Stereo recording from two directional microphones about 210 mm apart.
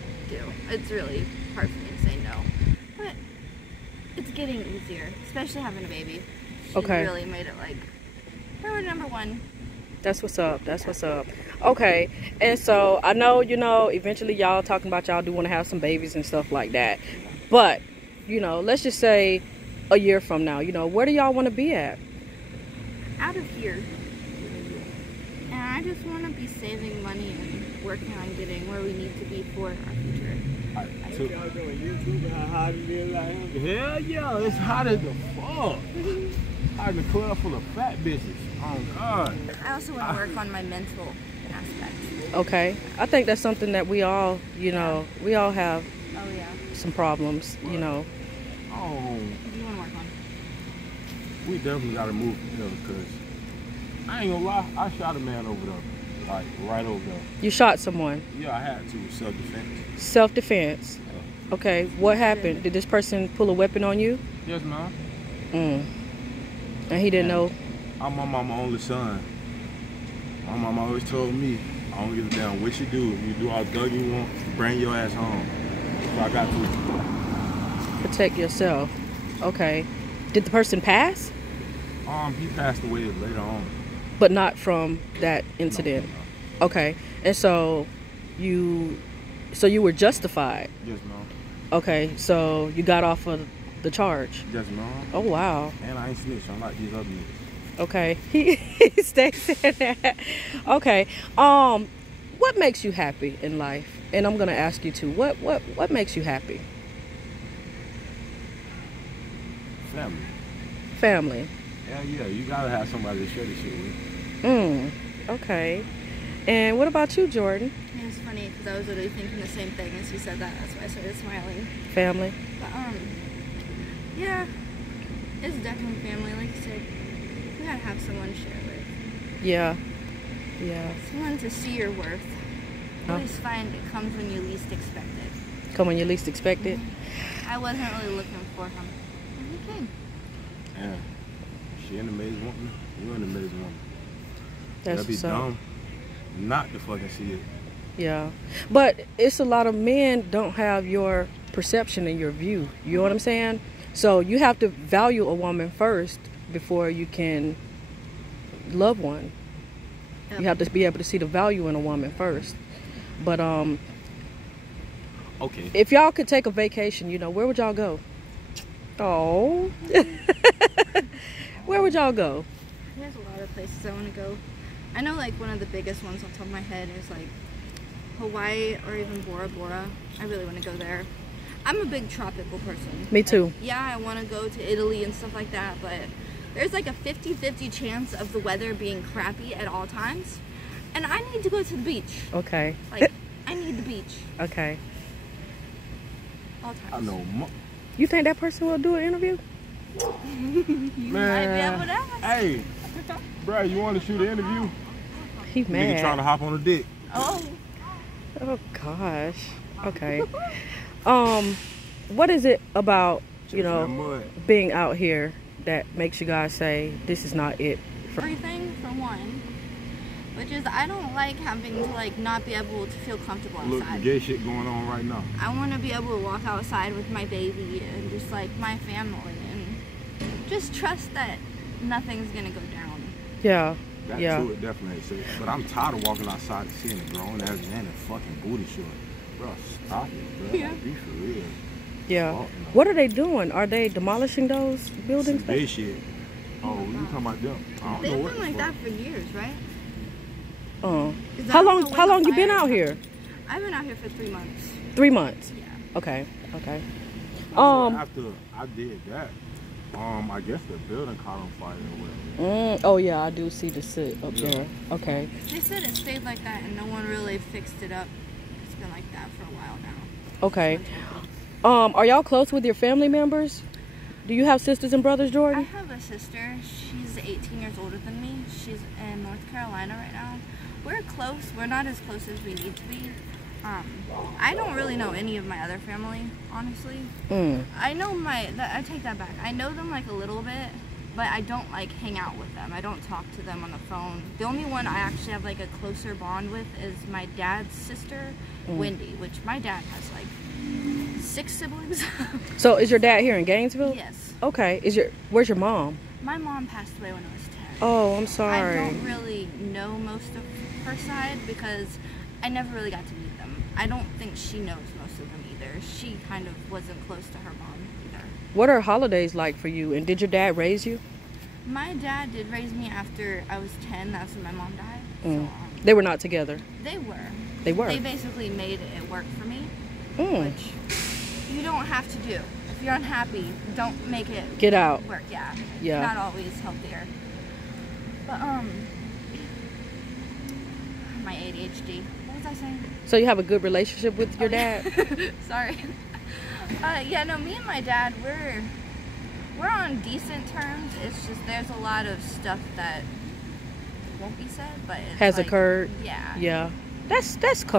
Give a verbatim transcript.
do. It's really hard for me to say no. But it's getting easier, especially having a baby. She's okay. really made it like, we're number one. That's what's up. That's what's up. Okay. And so I know, you know, eventually y'all talking about y'all do want to have some babies and stuff like that. But, you know, let's just say a year from now, you know, where do y'all want to be at? Out of here. And I just want to be saving money and working on getting where we need to be for our future. Right, so, y'all doing YouTube? How hot it is out here? Hell yeah, it's hot as the fuck. Hot as the club full of fat bitches. Oh God. I also want to work on my mental aspect. Okay. I think that's something that we all, you know, yeah. we all have oh, yeah. some problems, you know. Oh. What do you want to work on? We definitely got to move together because I ain't gonna lie, I shot a man over there. Like, right over there. You shot someone? Yeah, I had to. Self-defense. Self-defense? Yeah. Okay. What happened? Did this person pull a weapon on you? Yes, ma'am. Mm. And he didn't and know? I'm my mama's only son. My mama always told me, I don't give a damn what you do. You do all the gun you want, bring your ass home. So I got to. Protect yourself. Okay. Did the person pass? Um, he passed away later on. But not from that incident? No, no. Okay. And so you, so you were justified? Yes, ma'am. Okay. So you got off of the charge? Yes, ma'am. Oh, wow. And I ain't snitch. I'm like these other niggas. Okay, he, he stays in that. Okay, um, what makes you happy in life? And I'm gonna ask you too. What what what makes you happy? Family. Family. Yeah, yeah. You gotta have somebody to share this shit with. Mm. Okay. And what about you, Jordan? Yeah, it's funny because I was literally thinking the same thing as you said that. That's why I started smiling. Family. But um, yeah, it's definitely family. Like you said. You gotta have someone to share with. Yeah. Yeah. Someone to see your worth. I always oh. find it comes when you least expect it. Come when you least expect it? Mm-hmm. I wasn't really looking for him. And he came. Yeah. She an amazing woman. You're an amazing woman. That's That'd be so. dumb not to fucking see it. Yeah. But it's a lot of men don't have your perception and your view. You know what I'm saying? So you have to value a woman first before you can love one. Yep. You have to be able to see the value in a woman first. But um okay, if y'all could take a vacation, you know, where would y'all go? Oh. Where would y'all go? There's a lot of places I want to go. I know like one of the biggest ones on top of my head is like Hawaii or even Bora Bora. I really want to go there. I'm a big tropical person. Me too. Like, yeah, I want to go to Italy and stuff like that, but there's like a fifty fifty chance of the weather being crappy at all times. And I need to go to the beach. Okay. Like, I need the beach. Okay. All types. I know. You think that person will do an interview? You Man, might be able to ask. Hey, bro, you want to shoot an interview? He mad. Nigga trying to hop on a dick. Oh. Oh gosh. Okay. um, what is it about you know being out here that makes you guys say this is not it? For everything for one, which is I don't like having to like not be able to feel comfortable outside. Look, the gay shit going on right now. I want to be able to walk outside with my baby and just like my family and just trust that nothing's gonna go down. Yeah. That yeah. too, it definitely is. But I'm tired of walking outside and seeing a grown ass man in fucking booty shorts. Bro, stop it, bro. Yeah. Like, be for real. Yeah. Oh, no. What are they doing? Are they demolishing those buildings? Some gay shit. Oh, you talking about them? I don't They've know what been like fuck. that for years, right? Oh. Uh, how long? How long you been out here? I've been out here for three months. Three months. Yeah. Okay. Okay. Um. So after I did that. Um, I guess the building caught on fire or whatever. Mm, oh yeah, I do see the soot up yeah. there. Okay. They said it stayed like that and no one really fixed it up. It's been like that for a while now. Okay. Um, are y'all close with your family members? Do you have sisters and brothers, Jordan? I have a sister. She's eighteen years older than me. She's in North Carolina right now. We're close. We're not as close as we need to be. Um, I don't really know any of my other family, honestly. Mm. I know my, I take that back. I know them like a little bit, but I don't like hang out with them. I don't talk to them on the phone. The only one I actually have like a closer bond with is my dad's sister, mm. Wendy, which my dad has like six siblings. So is your dad here in Gainesville? Yes. Okay. Is your, where's your mom? My mom passed away when I was ten. Oh, I'm sorry. I don't really know most of her side because I never really got to meet them. I don't think she knows most of them either. She kind of wasn't close to her mom either. What are holidays like for you? And did your dad raise you? My dad did raise me after I was ten. That's when my mom died. Mm. So, um, they were not together? They were. They were? They basically made it work for me, mm. which you don't have to do. If you're unhappy, don't make it Get out. work. Yeah. Yeah. It's not always healthier. But, um, my A D H D. What was I saying? So you have a good relationship with your dad? Sorry. Uh, yeah, no, me and my dad, we're we're on decent terms. It's just there's a lot of stuff that won't be said, but it's has like, occurred. Yeah. Yeah. That's that's cool.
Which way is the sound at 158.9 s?
10° right (ahead or behind).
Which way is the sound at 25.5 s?
5° right (ahead or behind).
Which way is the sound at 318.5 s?
5° right (ahead or behind).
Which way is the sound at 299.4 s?
Centre (ahead or behind).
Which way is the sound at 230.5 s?
5° right (ahead or behind).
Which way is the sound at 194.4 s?
5° left (ahead or behind).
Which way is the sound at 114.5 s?
5° right (ahead or behind).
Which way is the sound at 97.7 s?
Centre (ahead or behind).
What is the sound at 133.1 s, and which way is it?
A woman's voice, 5° right (ahead or behind).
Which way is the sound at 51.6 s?
10° left (ahead or behind).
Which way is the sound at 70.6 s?
5° left (ahead or behind).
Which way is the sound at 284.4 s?
5° right (ahead or behind).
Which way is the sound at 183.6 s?
Centre (ahead or behind).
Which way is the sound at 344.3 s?
5° right (ahead or behind).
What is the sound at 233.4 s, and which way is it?
Speech, 10° left (ahead or behind).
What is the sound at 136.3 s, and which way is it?
A woman's voice, centre (ahead or behind).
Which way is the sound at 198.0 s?
10° left (ahead or behind).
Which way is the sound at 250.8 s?
10° left (ahead or behind).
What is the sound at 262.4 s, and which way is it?
Speech, 20° left (ahead or behind).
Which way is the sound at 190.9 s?
5° right (ahead or behind).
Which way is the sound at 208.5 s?
5° left (ahead or behind).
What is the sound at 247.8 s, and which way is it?
Speech, 5° right (ahead or behind).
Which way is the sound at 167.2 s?
5° right (ahead or behind).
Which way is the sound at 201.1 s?
5° left (ahead or behind).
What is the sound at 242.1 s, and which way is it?
Speech, 5° left (ahead or behind).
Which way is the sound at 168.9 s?
5° right (ahead or behind).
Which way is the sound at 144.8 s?
Centre (ahead or behind).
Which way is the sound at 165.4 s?
5° left (ahead or behind).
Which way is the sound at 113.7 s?
55° right (ahead or behind).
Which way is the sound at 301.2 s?
Centre (ahead or behind).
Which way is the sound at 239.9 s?
10° left (ahead or behind).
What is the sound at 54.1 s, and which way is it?
Speech, 5° left (ahead or behind).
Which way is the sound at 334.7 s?
5° right (ahead or behind).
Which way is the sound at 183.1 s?
10° left (ahead or behind).